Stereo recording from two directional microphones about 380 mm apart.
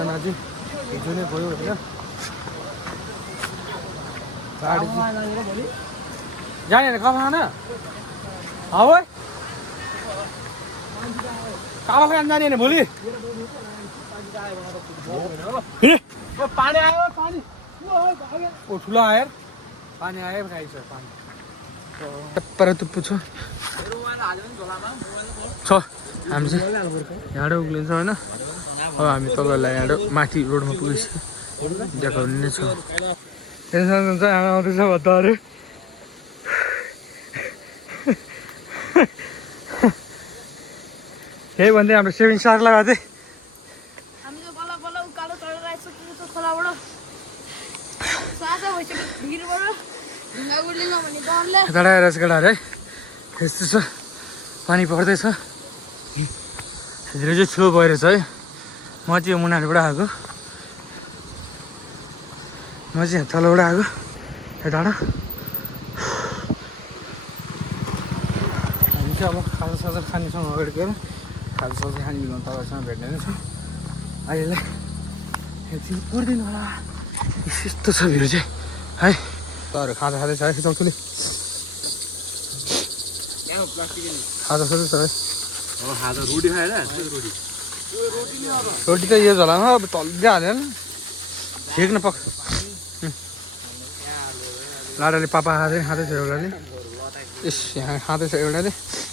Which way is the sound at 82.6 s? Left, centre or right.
Centre.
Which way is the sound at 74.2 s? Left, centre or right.
Centre.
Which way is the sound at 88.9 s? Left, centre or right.
Centre.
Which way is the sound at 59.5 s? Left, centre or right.
Centre.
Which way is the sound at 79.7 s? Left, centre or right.
Centre.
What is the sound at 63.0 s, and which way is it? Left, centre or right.
Speech, centre.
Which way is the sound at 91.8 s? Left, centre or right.
Centre.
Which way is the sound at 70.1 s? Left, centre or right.
Centre.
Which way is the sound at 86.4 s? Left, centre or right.
Centre.